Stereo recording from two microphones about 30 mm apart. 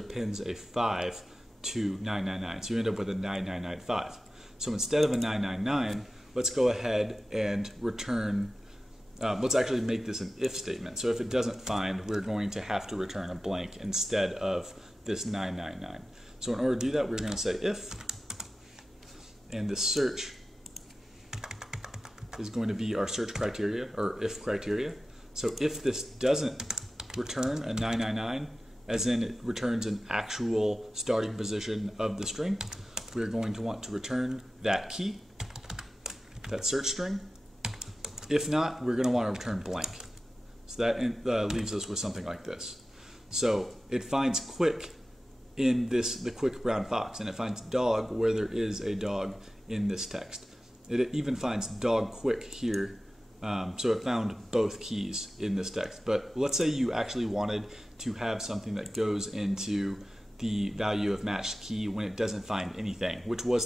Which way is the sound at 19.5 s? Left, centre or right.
Centre.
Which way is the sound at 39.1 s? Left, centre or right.
Centre.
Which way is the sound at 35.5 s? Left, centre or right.
Centre.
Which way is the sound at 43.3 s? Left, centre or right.
Centre.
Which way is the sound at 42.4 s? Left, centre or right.
Centre.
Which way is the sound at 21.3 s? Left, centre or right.
Centre.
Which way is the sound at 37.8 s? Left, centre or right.
Centre.